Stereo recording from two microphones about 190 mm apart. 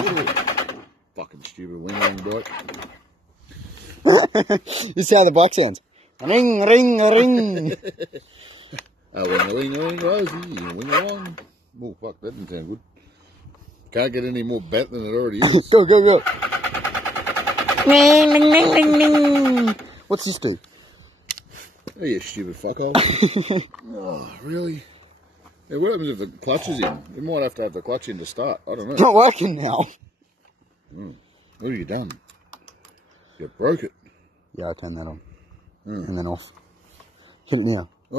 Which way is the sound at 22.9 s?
35° right (ahead or behind).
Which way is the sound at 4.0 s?
20° right (ahead or behind).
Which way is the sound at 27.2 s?
60° right (ahead or behind).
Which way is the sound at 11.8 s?
55° right (ahead or behind).